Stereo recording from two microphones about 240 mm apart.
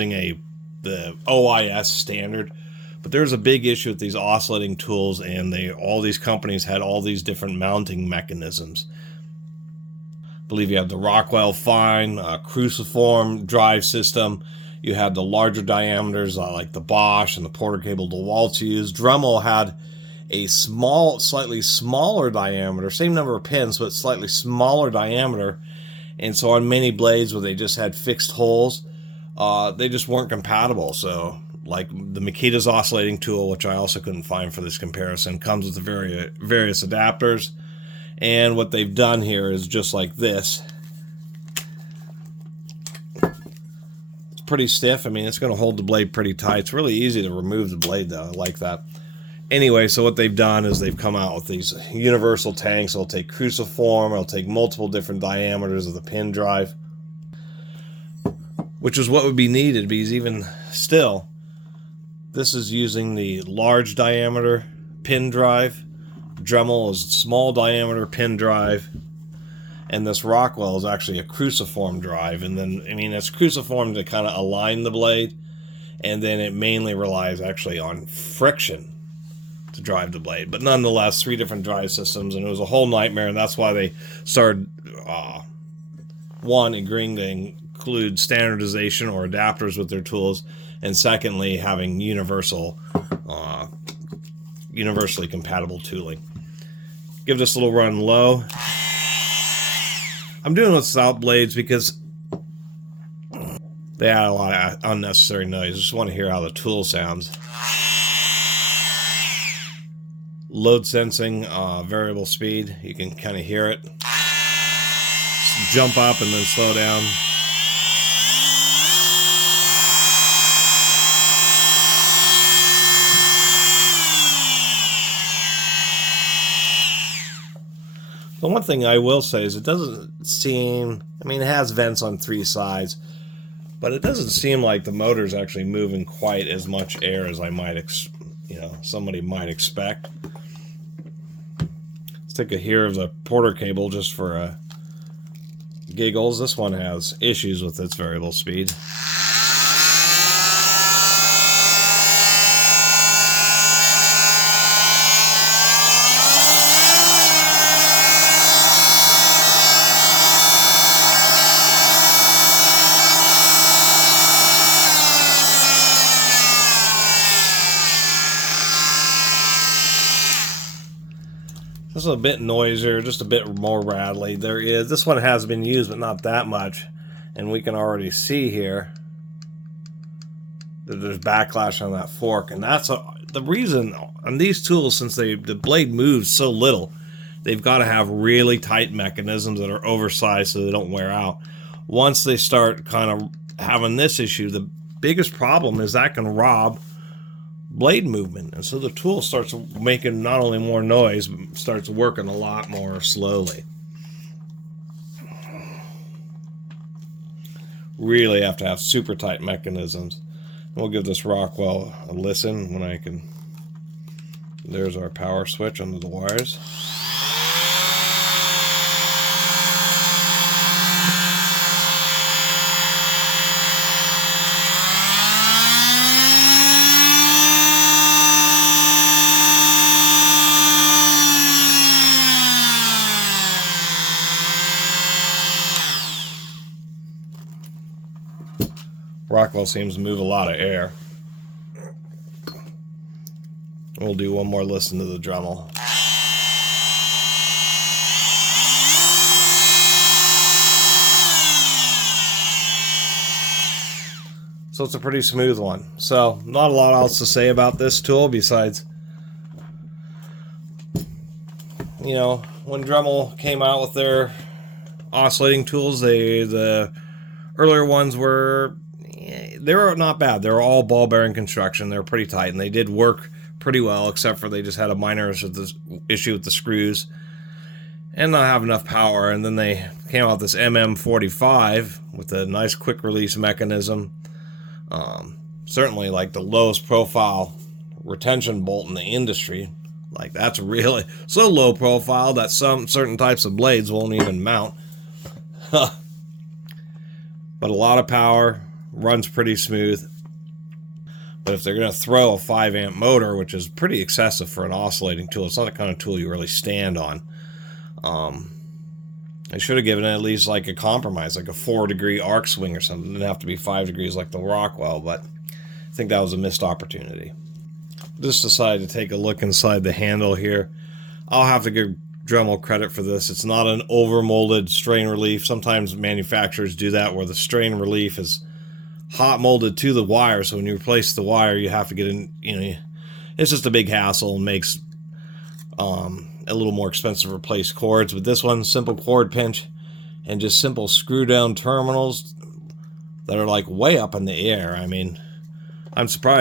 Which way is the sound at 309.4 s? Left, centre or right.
Right.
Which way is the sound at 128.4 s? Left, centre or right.
Right.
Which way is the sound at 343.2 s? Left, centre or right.
Right.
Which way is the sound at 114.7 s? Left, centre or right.
Centre.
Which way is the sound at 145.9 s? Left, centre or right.
Right.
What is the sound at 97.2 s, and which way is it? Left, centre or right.
Speech, right.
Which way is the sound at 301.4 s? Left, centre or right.
Right.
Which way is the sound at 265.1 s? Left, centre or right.
Right.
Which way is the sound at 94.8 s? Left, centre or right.
Right.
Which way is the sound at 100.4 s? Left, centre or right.
Right.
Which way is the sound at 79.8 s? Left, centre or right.
Right.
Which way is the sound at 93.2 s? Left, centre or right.
Right.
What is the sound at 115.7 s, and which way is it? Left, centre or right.
Speech, right.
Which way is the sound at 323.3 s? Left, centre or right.
Right.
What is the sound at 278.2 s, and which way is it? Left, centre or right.
Speech, right.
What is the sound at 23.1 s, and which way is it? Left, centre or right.
Speech, centre.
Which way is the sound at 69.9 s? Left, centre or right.
Right.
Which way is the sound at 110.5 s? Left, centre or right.
Right.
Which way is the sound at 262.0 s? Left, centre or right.
Centre.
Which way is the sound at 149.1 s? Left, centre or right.
Centre.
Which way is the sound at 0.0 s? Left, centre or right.
Right.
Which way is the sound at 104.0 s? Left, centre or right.
Right.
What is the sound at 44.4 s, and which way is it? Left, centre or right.
Speech, right.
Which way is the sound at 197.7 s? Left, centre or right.
Right.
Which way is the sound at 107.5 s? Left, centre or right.
Centre.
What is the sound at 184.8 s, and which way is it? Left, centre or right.
Speech, right.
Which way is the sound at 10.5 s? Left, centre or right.
Right.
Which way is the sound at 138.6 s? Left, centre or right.
Right.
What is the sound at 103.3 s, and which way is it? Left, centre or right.
Dog, right.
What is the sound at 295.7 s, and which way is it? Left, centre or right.
Speech, right.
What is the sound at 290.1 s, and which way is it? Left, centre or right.
Speech, right.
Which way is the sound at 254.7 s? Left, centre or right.
Centre.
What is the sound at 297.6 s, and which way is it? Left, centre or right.
Speech, right.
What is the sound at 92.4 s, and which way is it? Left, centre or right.
Speech, right.